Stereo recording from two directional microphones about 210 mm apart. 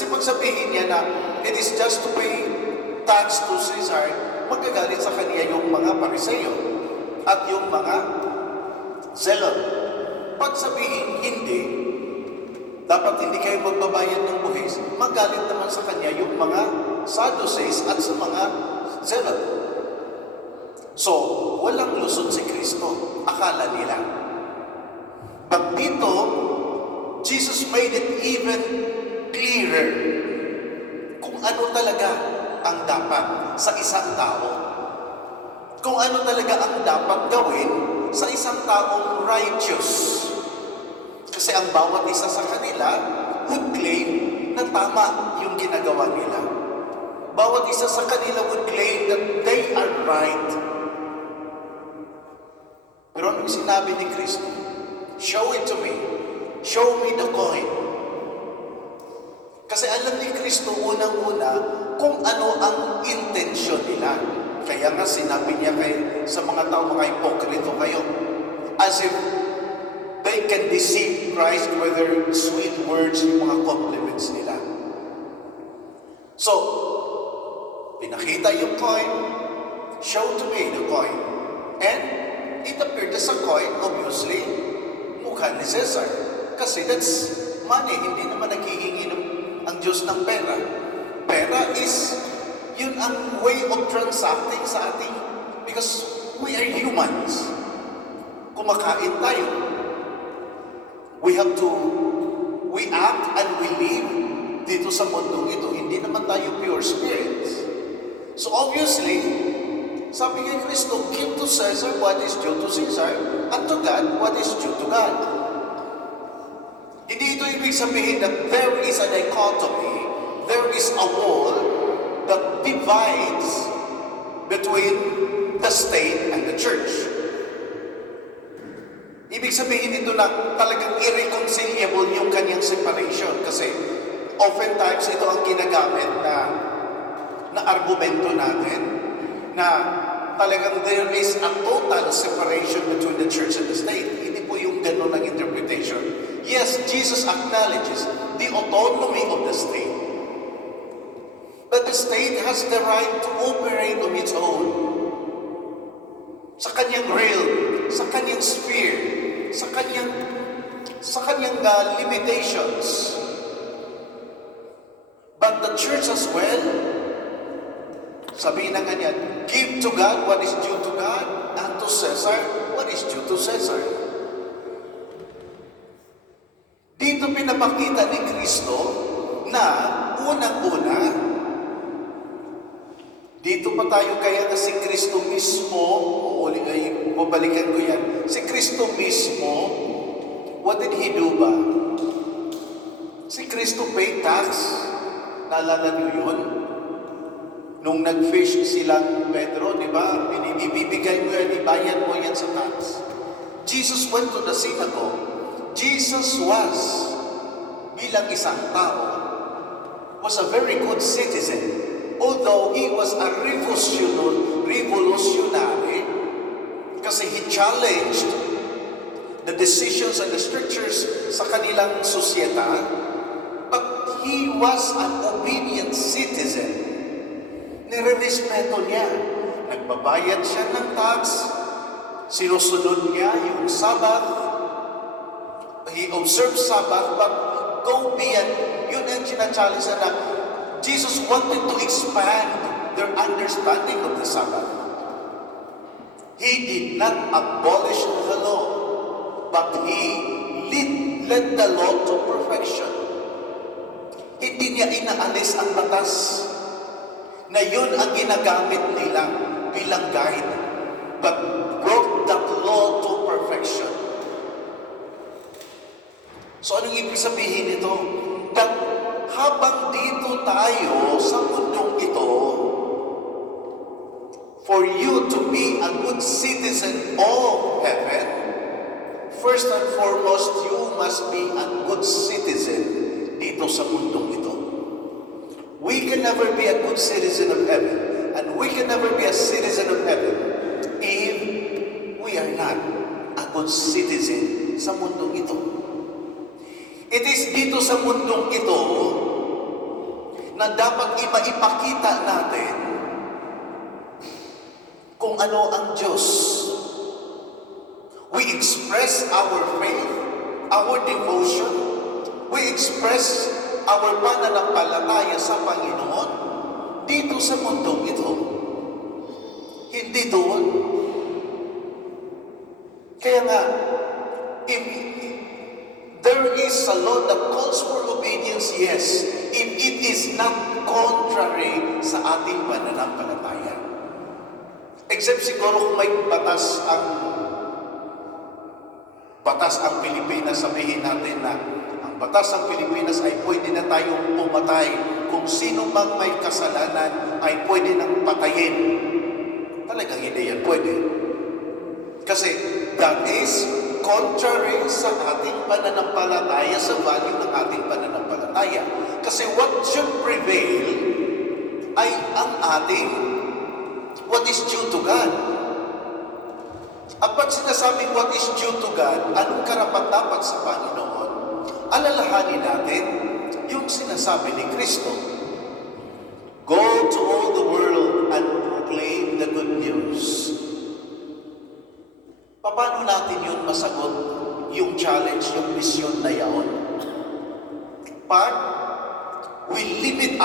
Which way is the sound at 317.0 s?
20° right (ahead or behind).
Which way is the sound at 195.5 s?
20° right (ahead or behind).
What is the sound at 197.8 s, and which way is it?
Speech, 15° right (ahead or behind).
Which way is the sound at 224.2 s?
15° right (ahead or behind).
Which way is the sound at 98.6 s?
15° right (ahead or behind).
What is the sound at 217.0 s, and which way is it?
Speech, 20° right (ahead or behind).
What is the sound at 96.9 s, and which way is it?
A man's voice, 15° right (ahead or behind).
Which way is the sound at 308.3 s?
20° right (ahead or behind).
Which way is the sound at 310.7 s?
15° right (ahead or behind).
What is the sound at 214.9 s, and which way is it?
Speech, 15° right (ahead or behind).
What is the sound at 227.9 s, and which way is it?
A man's voice, 15° right (ahead or behind).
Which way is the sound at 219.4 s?
20° right (ahead or behind).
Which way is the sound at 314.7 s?
20° right (ahead or behind).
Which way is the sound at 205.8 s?
20° right (ahead or behind).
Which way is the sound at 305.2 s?
20° right (ahead or behind).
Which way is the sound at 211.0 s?
20° right (ahead or behind).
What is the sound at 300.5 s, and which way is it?
A man's voice, 15° right (ahead or behind).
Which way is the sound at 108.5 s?
15° right (ahead or behind).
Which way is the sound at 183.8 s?
15° right (ahead or behind).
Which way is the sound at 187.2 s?
20° right (ahead or behind).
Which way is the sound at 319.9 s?
15° right (ahead or behind).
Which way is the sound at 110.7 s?
20° right (ahead or behind).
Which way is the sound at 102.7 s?
15° right (ahead or behind).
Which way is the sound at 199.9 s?
15° right (ahead or behind).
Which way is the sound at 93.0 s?
15° right (ahead or behind).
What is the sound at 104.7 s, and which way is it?
A man's voice, 20° right (ahead or behind).